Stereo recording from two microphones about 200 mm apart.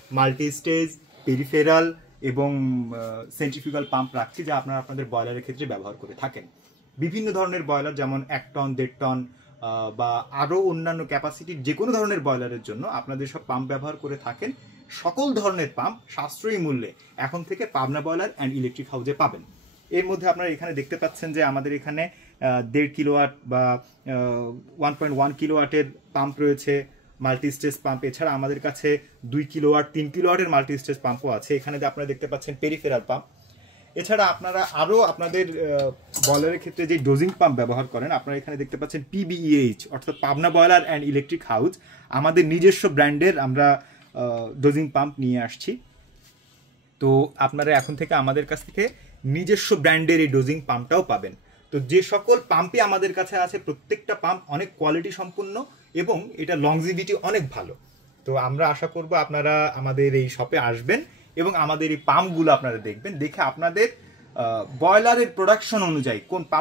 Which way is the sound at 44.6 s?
50° right (ahead or behind).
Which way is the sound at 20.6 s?
60° right (ahead or behind).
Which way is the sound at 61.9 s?
15° right (ahead or behind).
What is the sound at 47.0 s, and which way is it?
Speech, 60° right (ahead or behind).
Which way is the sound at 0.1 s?
30° right (ahead or behind).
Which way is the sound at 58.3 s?
40° right (ahead or behind).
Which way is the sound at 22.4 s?
50° right (ahead or behind).